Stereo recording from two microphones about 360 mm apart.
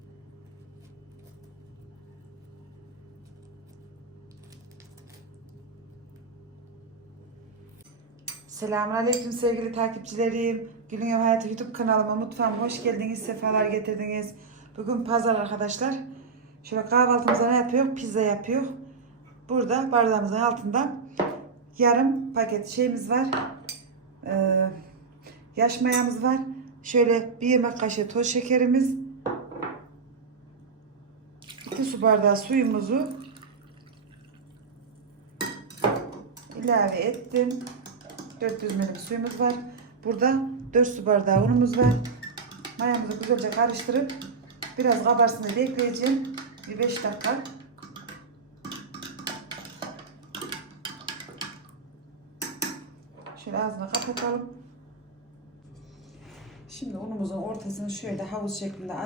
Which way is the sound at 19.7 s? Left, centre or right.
Centre.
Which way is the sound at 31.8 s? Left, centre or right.
Right.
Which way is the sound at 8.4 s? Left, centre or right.
Centre.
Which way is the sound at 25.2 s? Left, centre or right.
Right.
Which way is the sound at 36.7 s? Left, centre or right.
Right.